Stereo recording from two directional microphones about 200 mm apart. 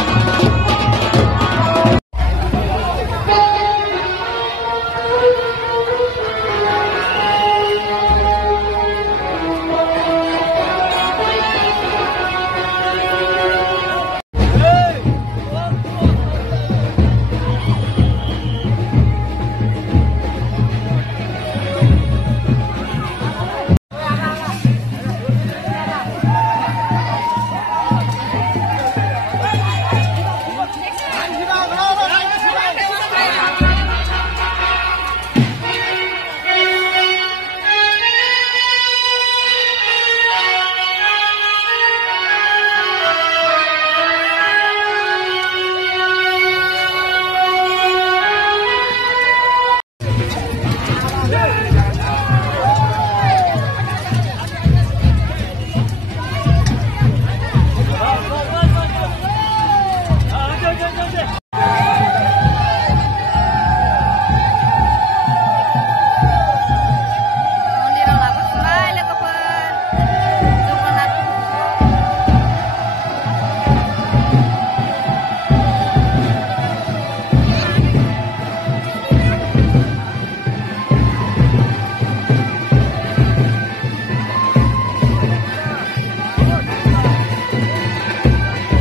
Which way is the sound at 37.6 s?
45° left (ahead or behind).